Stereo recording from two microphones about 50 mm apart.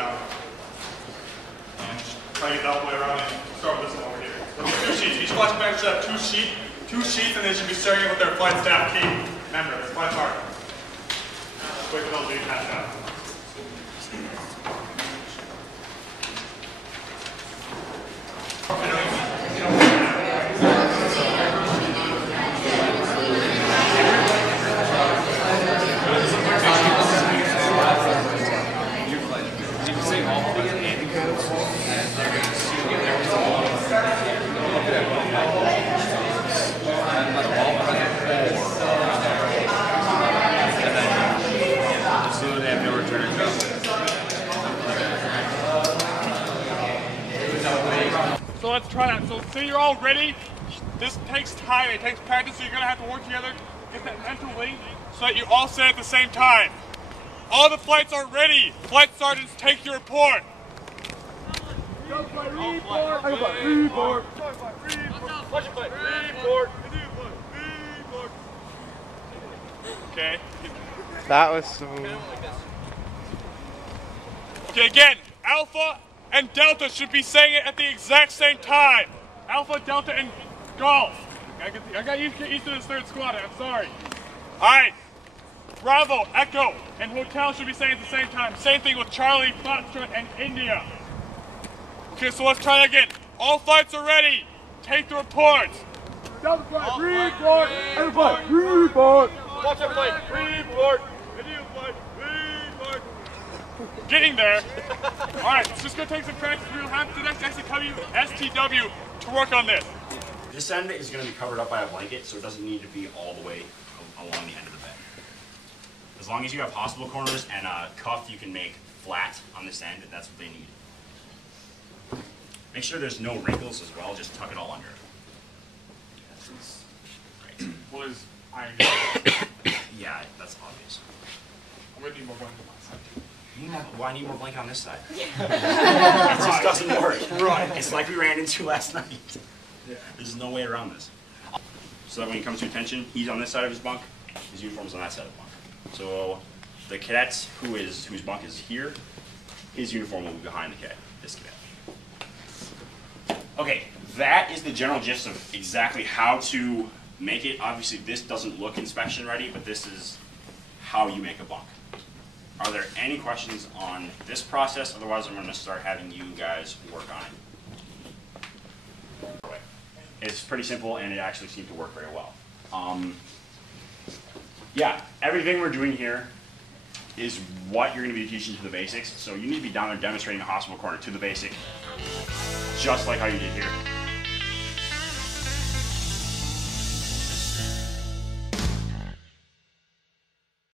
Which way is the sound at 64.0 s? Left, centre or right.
Centre.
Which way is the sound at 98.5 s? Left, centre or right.
Right.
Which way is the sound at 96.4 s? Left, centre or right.
Right.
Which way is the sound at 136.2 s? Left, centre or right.
Centre.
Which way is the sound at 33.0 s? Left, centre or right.
Centre.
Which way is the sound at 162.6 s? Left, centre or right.
Centre.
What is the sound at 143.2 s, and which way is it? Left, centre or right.
Speech, centre.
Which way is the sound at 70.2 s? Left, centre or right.
Centre.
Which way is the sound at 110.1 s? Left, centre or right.
Centre.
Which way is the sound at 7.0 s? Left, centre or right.
Centre.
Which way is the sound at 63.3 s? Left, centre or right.
Centre.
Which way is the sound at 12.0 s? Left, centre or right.
Centre.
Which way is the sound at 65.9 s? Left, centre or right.
Centre.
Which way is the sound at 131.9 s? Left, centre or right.
Centre.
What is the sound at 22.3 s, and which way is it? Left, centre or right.
Chatter, centre.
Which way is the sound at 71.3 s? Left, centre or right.
Left.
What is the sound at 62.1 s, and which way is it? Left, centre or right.
A man's voice, right.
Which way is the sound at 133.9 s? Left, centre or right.
Centre.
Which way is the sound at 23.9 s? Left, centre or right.
Centre.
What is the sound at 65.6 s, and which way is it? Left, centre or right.
Speech, centre.